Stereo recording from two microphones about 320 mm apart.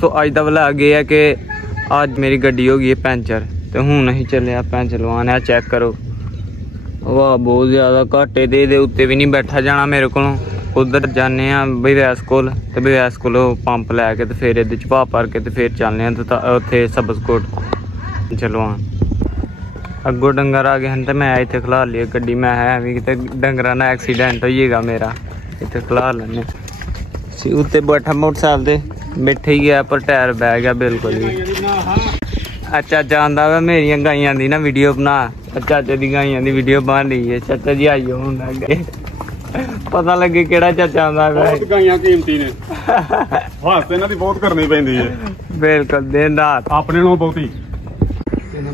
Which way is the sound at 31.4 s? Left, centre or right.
Right.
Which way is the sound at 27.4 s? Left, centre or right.
Centre.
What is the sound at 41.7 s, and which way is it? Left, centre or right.
Speech, centre.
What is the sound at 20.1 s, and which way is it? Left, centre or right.
Speech, centre.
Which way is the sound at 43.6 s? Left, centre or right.
Centre.